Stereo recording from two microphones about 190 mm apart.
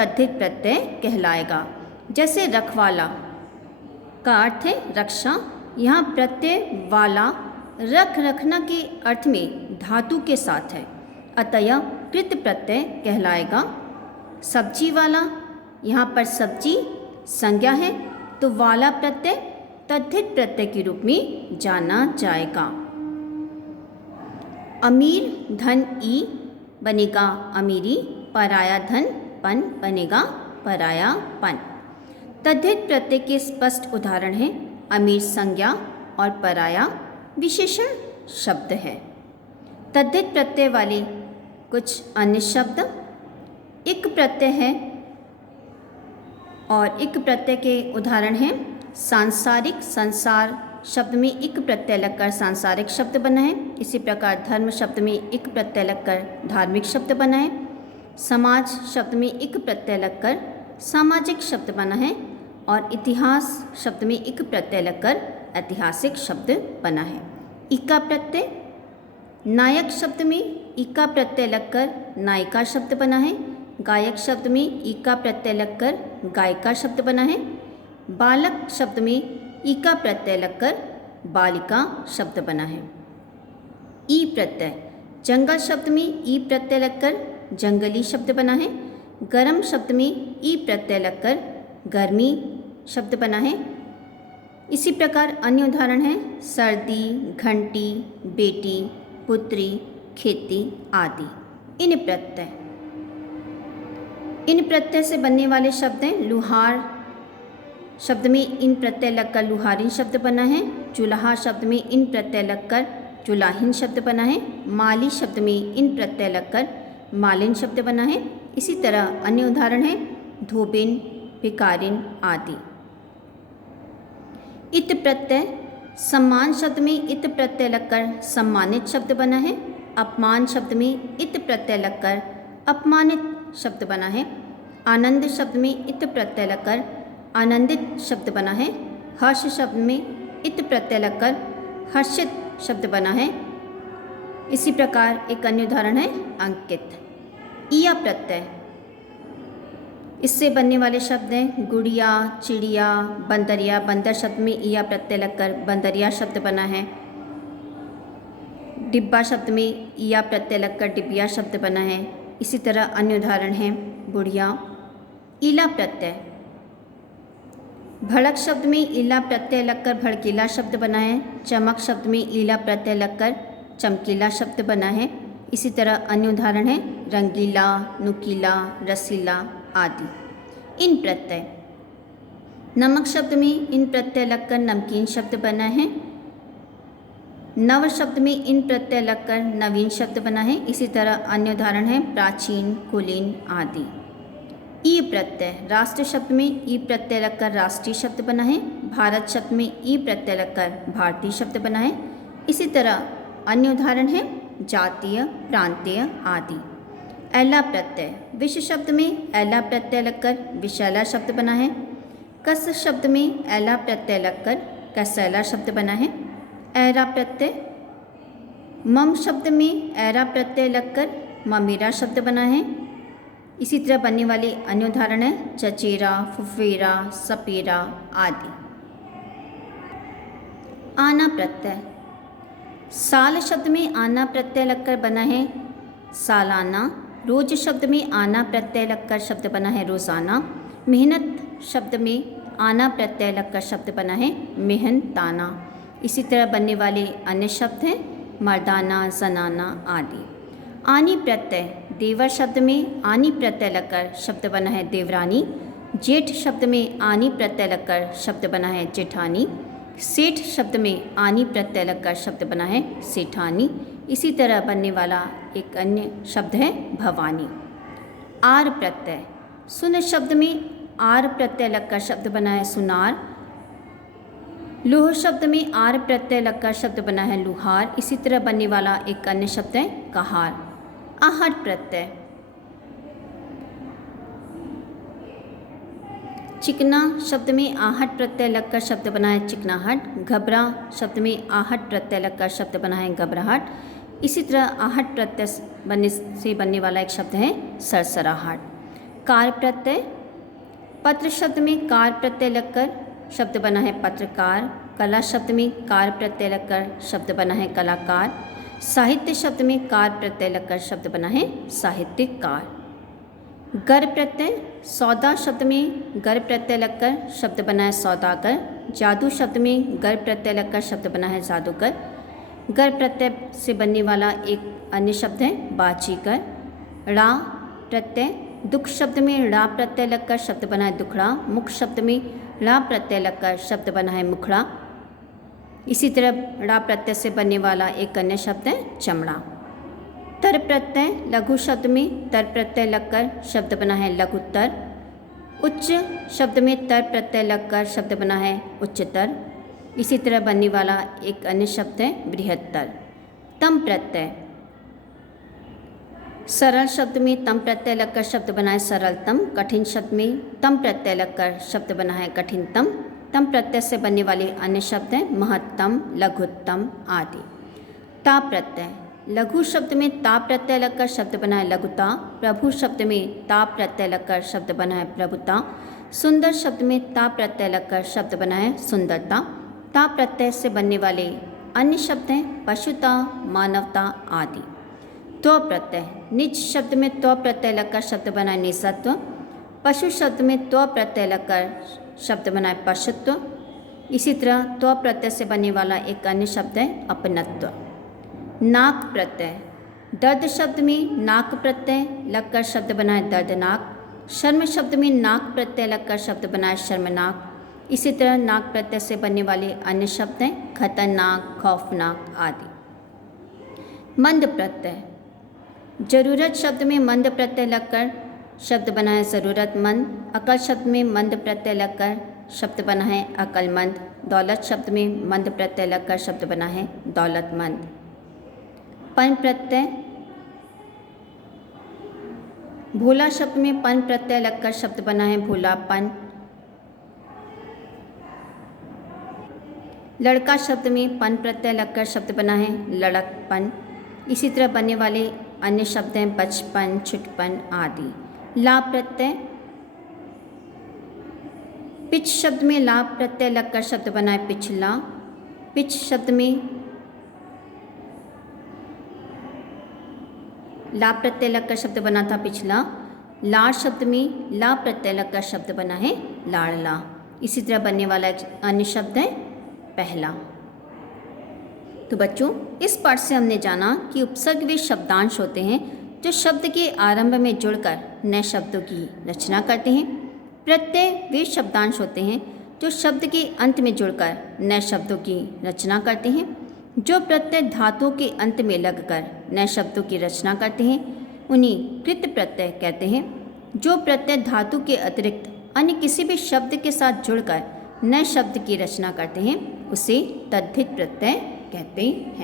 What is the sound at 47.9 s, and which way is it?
A woman's voice, 60° left (ahead or behind).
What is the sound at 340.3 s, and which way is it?
A woman's voice, 60° left (ahead or behind).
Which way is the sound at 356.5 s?
60° left (ahead or behind).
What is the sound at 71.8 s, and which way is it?
A woman's voice, 60° left (ahead or behind).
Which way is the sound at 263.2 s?
60° left (ahead or behind).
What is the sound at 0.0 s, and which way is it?
A woman's voice, 60° left (ahead or behind).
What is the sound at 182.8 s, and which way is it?
A woman's voice, 55° left (ahead or behind).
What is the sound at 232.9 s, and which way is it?
A woman's voice, 60° left (ahead or behind).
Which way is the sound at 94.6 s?
60° left (ahead or behind).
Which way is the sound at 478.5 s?
60° left (ahead or behind).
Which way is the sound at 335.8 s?
60° left (ahead or behind).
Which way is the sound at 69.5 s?
60° left (ahead or behind).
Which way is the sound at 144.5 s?
60° left (ahead or behind).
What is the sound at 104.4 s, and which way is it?
A woman's voice, 55° left (ahead or behind).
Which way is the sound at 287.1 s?
55° left (ahead or behind).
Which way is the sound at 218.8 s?
55° left (ahead or behind).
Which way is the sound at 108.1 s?
60° left (ahead or behind).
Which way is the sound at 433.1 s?
55° left (ahead or behind).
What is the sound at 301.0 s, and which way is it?
A woman's voice, 60° left (ahead or behind).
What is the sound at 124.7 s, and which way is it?
A woman's voice, 55° left (ahead or behind).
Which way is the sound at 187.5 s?
55° left (ahead or behind).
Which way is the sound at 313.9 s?
60° left (ahead or behind).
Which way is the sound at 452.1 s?
55° left (ahead or behind).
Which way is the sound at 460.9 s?
55° left (ahead or behind).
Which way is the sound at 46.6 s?
60° left (ahead or behind).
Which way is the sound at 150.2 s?
60° left (ahead or behind).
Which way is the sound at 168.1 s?
55° left (ahead or behind).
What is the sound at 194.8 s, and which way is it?
A woman's voice, 60° left (ahead or behind).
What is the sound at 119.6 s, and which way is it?
A woman's voice, 60° left (ahead or behind).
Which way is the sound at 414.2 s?
55° left (ahead or behind).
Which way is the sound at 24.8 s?
60° left (ahead or behind).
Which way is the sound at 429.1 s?
55° left (ahead or behind).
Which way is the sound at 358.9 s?
60° left (ahead or behind).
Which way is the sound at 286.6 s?
55° left (ahead or behind).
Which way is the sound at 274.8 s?
60° left (ahead or behind).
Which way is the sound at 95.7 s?
60° left (ahead or behind).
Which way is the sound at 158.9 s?
60° left (ahead or behind).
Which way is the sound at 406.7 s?
60° left (ahead or behind).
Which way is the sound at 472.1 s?
55° left (ahead or behind).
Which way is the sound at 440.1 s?
55° left (ahead or behind).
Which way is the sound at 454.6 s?
60° left (ahead or behind).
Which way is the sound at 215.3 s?
60° left (ahead or behind).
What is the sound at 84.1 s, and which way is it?
A woman's voice, 55° left (ahead or behind).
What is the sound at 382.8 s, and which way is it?
A woman's voice, 60° left (ahead or behind).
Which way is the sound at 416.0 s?
55° left (ahead or behind).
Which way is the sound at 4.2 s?
60° left (ahead or behind).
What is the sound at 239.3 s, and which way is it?
A woman's voice, 60° left (ahead or behind).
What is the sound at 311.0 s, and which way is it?
A woman's voice, 60° left (ahead or behind).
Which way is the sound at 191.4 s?
60° left (ahead or behind).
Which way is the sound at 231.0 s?
55° left (ahead or behind).